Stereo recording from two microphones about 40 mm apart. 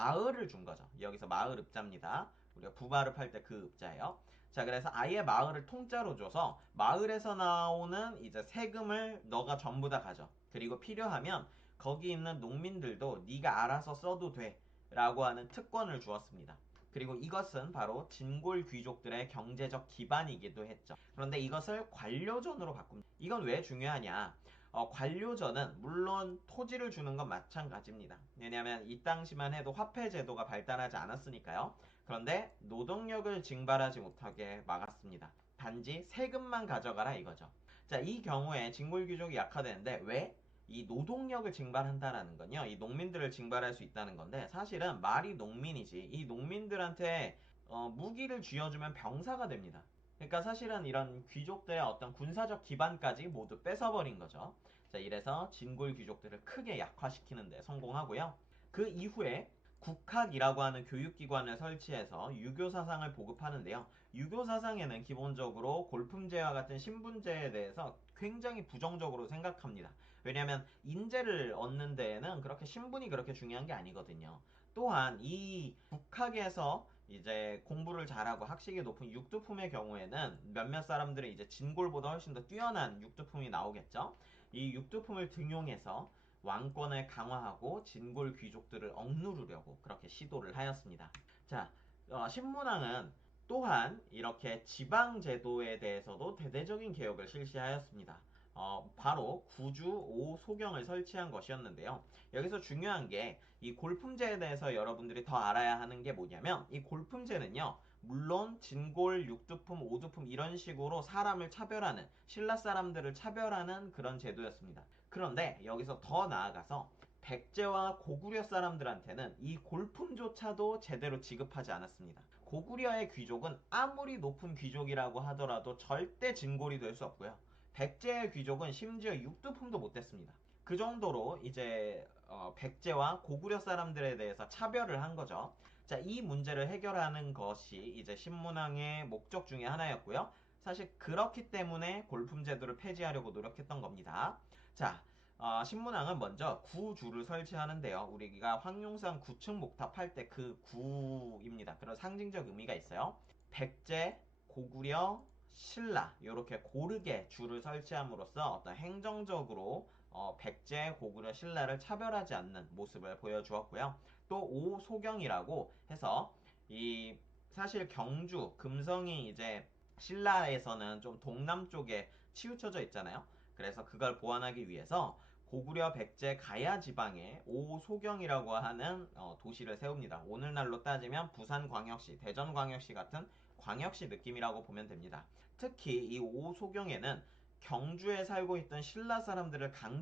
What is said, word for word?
마을을 준 거죠. 여기서 마을 읍자입니다. 우리가 부발읍 할 때 그 읍자예요. 자, 그래서 아예 마을을 통짜로 줘서 마을에서 나오는 이제 세금을 너가 전부 다 가져. 그리고 필요하면 거기 있는 농민들도 네가 알아서 써도 돼 라고 하는 특권을 주었습니다. 그리고 이것은 바로 진골 귀족들의 경제적 기반이기도 했죠. 그런데 이것을 관료전으로 바꿉니다. 이건 왜 중요하냐? 어, 관료전은 물론 토지를 주는 건 마찬가지입니다. 왜냐하면 이 당시만 해도 화폐 제도가 발달하지 않았으니까요. 그런데 노동력을 징발하지 못하게 막았습니다. 단지 세금만 가져가라 이거죠. 자, 이 경우에 진골 귀족이 약화되는데 왜? 이 노동력을 징발한다라는 건요, 이 농민들을 징발할 수 있다는 건데, 사실은 말이 농민이지 이 농민들한테 어, 무기를 쥐어주면 병사가 됩니다. 그러니까 사실은 이런 귀족들의 어떤 군사적 기반까지 모두 뺏어버린 거죠. 자, 이래서 진골 귀족들을 크게 약화시키는 데 성공하고요. 그 이후에 국학이라고 하는 교육기관을 설치해서 유교 사상을 보급하는데요. 유교 사상에는 기본적으로 골품제와 같은 신분제에 대해서 굉장히 부정적으로 생각합니다. 왜냐하면 인재를 얻는 데에는 그렇게 신분이 그렇게 중요한 게 아니거든요. 또한 이 국학에서 이제 공부를 잘하고 학식이 높은 육두품의 경우에는 몇몇 사람들은 이제 진골보다 훨씬 더 뛰어난 육두품이 나오겠죠. 이 육두품을 등용해서 왕권을 강화하고 진골 귀족들을 억누르려고 그렇게 시도를 하였습니다. 자, 어, 신문왕은 또한 이렇게 지방제도에 대해서도 대대적인 개혁을 실시하였습니다. 어, 바로 구주 오 소경을 설치한 것이었는데요. 여기서 중요한 게 이 골품제에 대해서 여러분들이 더 알아야 하는 게 뭐냐면, 이 골품제는요, 물론 진골, 육두품, 오두품 이런 식으로 사람을 차별하는, 신라 사람들을 차별하는 그런 제도였습니다. 그런데 여기서 더 나아가서 백제와 고구려 사람들한테는 이 골품조차도 제대로 지급하지 않았습니다. 고구려의 귀족은 아무리 높은 귀족이라고 하더라도 절대 진골이 될 수 없고요. 백제의 귀족은 심지어 육두품도 못 됐습니다. 그 정도로 이제 어, 백제와 고구려 사람들에 대해서 차별을 한 거죠. 자, 이 문제를 해결하는 것이 이제 신문왕의 목적 중에 하나였고요. 사실 그렇기 때문에 골품제도를 폐지하려고 노력했던 겁니다. 자, 어, 신문왕은 먼저 구주를 설치하는데요. 우리가 황룡산 구층 목탑 할 때 그 구입니다. 그런 상징적 의미가 있어요. 백제, 고구려, 신라 이렇게 고르게 주를 설치함으로써 어떤 행정적으로 어, 백제, 고구려, 신라를 차별하지 않는 모습을 보여주었고요. 또 오소경이라고 해서 이 사실 경주, 금성이 이제 신라에서는 좀 동남쪽에 치우쳐져 있잖아요. 그래서 그걸 보완하기 위해서 고구려, 백제, 가야 지방에 오소경이라고 하는 어, 도시를 세웁니다. 오늘날로 따지면 부산광역시, 대전광역시 같은 광역시 느낌이라고 보면 됩니다. 특히 이 오소경에는 경주에 살고 있던 신라 사람들을 강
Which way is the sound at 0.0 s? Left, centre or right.
Left.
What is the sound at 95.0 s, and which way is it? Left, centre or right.
Speech, left.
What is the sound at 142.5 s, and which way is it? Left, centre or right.
Speech, left.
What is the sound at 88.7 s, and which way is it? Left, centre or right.
Speech, centre.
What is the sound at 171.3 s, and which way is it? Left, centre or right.
Speech, centre.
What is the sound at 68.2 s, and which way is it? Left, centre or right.
Speech, centre.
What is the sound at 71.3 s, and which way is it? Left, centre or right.
Speech, left.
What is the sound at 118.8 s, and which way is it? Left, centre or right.
Speech, left.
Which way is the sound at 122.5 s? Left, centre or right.
Left.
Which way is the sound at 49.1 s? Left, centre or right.
Left.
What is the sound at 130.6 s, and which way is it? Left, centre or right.
Speech, left.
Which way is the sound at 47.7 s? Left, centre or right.
Centre.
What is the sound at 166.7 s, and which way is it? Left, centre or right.
Speech, left.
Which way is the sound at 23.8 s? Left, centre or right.
Left.